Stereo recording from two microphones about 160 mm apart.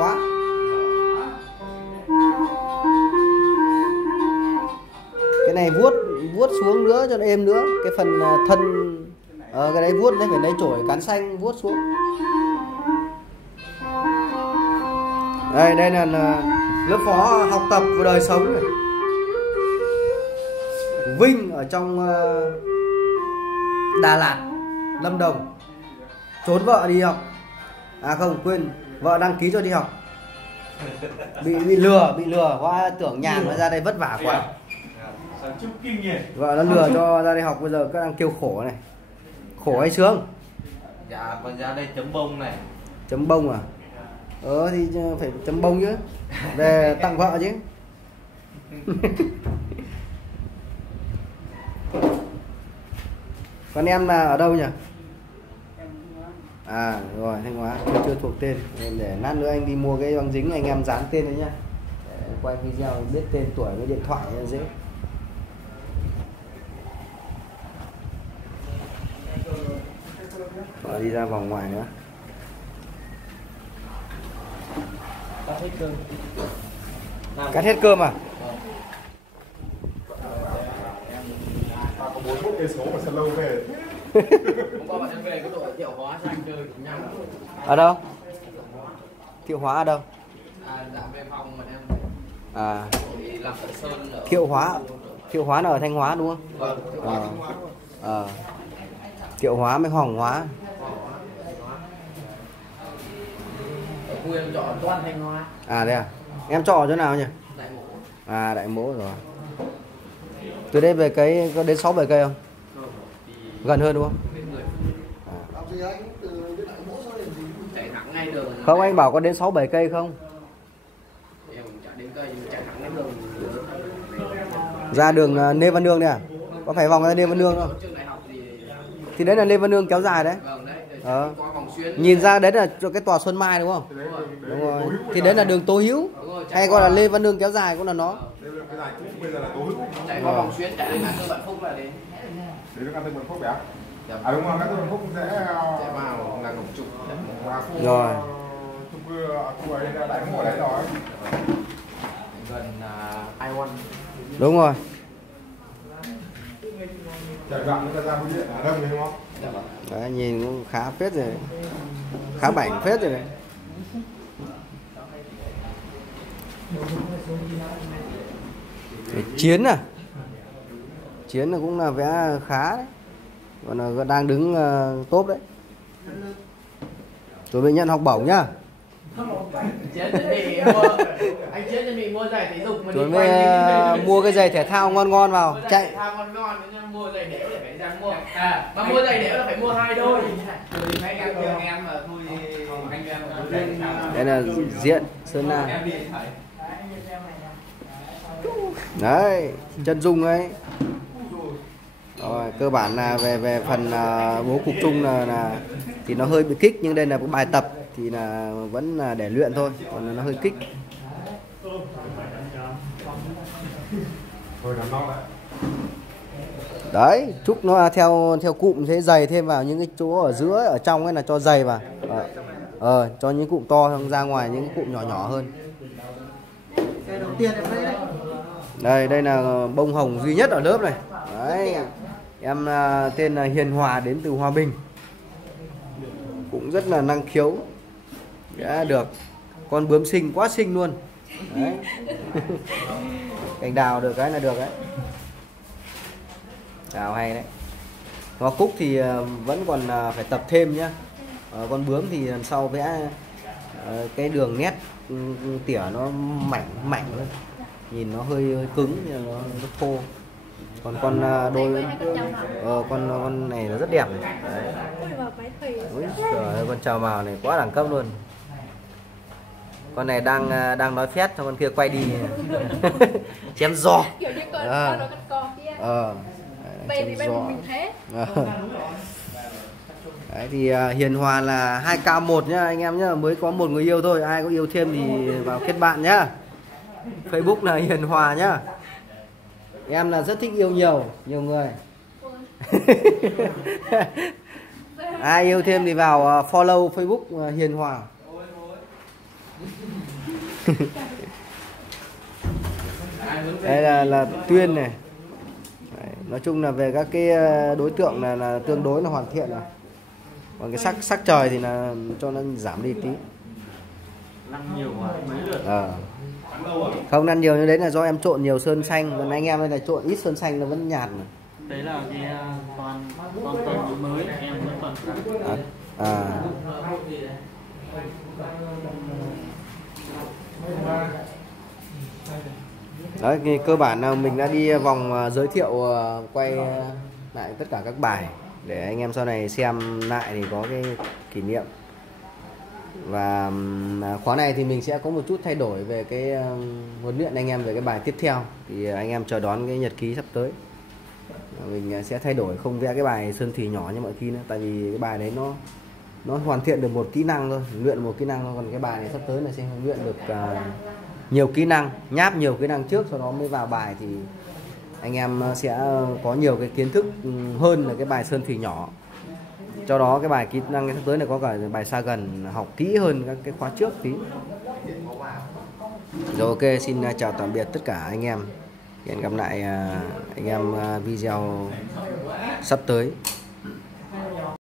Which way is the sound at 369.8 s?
10° left (ahead or behind).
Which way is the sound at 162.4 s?
5° left (ahead or behind).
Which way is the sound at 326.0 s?
20° right (ahead or behind).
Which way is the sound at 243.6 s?
10° right (ahead or behind).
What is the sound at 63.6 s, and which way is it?
A man's voice, 25° left (ahead or behind).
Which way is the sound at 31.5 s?
15° left (ahead or behind).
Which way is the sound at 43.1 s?
15° left (ahead or behind).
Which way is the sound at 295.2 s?
10° left (ahead or behind).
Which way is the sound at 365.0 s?
20° left (ahead or behind).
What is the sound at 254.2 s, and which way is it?
Speech, centre (ahead or behind).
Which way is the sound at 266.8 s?
10° right (ahead or behind).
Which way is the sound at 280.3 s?
5° left (ahead or behind).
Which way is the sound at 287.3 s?
10° left (ahead or behind).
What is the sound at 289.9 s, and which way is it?
Speech, 30° left (ahead or behind).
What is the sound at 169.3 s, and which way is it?
Speech, centre (ahead or behind).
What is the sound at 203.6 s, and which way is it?
Speech, centre (ahead or behind).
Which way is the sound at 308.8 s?
20° left (ahead or behind).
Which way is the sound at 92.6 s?
Centre (ahead or behind).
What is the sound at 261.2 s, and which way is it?
Speech, centre (ahead or behind).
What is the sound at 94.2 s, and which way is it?
Speech, 15° left (ahead or behind).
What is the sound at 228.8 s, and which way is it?
A man's voice, 5° left (ahead or behind).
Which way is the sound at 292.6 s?
20° left (ahead or behind).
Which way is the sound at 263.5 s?
5° right (ahead or behind).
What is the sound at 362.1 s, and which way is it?
Speech, 10° left (ahead or behind).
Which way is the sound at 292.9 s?
Centre (ahead or behind).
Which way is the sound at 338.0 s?
10° left (ahead or behind).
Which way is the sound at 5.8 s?
30° left (ahead or behind).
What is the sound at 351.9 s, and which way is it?
Speech, 15° left (ahead or behind).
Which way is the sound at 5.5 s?
20° left (ahead or behind).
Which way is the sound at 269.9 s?
10° right (ahead or behind).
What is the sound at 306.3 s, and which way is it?
Speech, centre (ahead or behind).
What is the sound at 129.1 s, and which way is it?
Speech, 10° left (ahead or behind).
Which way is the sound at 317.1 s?
15° left (ahead or behind).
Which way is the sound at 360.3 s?
10° left (ahead or behind).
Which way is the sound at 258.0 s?
Centre (ahead or behind).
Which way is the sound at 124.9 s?
15° left (ahead or behind).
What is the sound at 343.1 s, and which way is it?
Speech, 10° left (ahead or behind).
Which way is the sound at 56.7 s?
10° left (ahead or behind).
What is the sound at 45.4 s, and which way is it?
Speech, 10° left (ahead or behind).